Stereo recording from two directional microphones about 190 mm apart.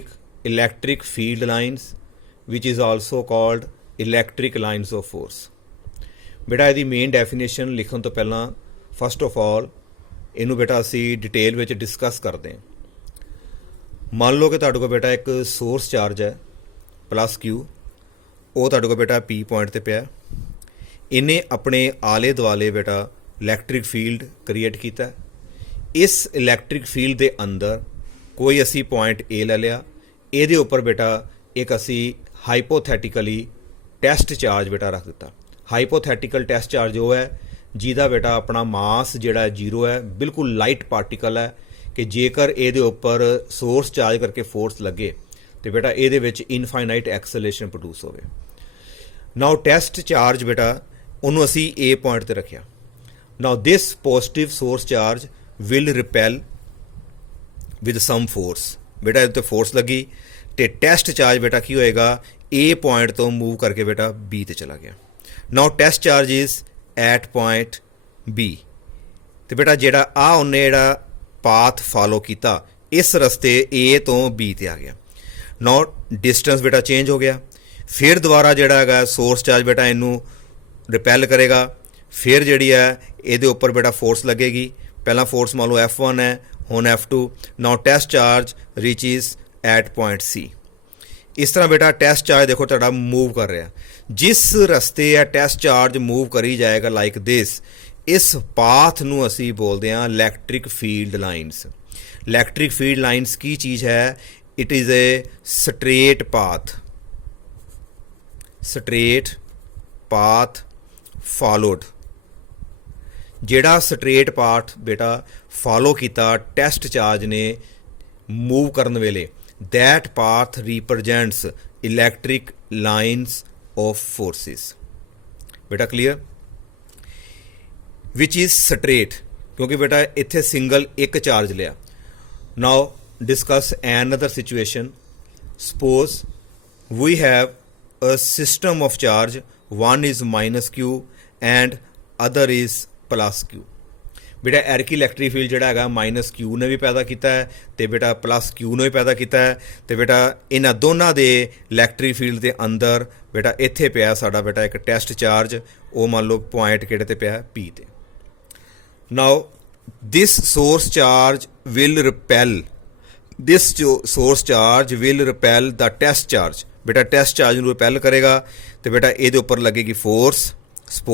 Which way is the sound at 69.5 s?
45° left (ahead or behind).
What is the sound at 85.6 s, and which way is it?
Speech, 45° left (ahead or behind).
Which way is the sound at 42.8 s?
35° left (ahead or behind).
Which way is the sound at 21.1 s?
45° left (ahead or behind).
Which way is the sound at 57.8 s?
45° left (ahead or behind).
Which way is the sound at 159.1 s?
45° left (ahead or behind).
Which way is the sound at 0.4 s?
35° left (ahead or behind).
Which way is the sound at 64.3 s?
45° left (ahead or behind).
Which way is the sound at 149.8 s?
45° left (ahead or behind).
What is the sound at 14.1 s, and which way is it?
Speech, 40° left (ahead or behind).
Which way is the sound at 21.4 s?
45° left (ahead or behind).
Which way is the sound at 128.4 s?
45° left (ahead or behind).